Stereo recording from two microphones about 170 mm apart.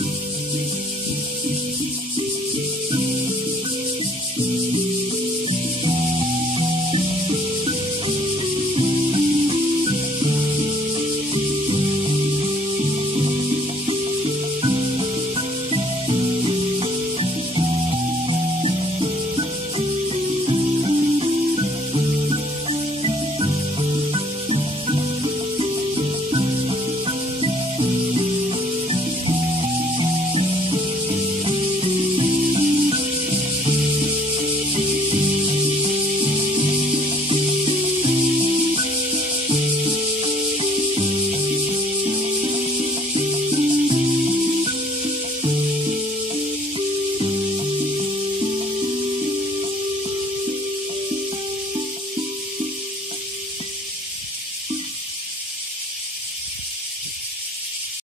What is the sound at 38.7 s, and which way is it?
Music, 35° right (ahead or behind).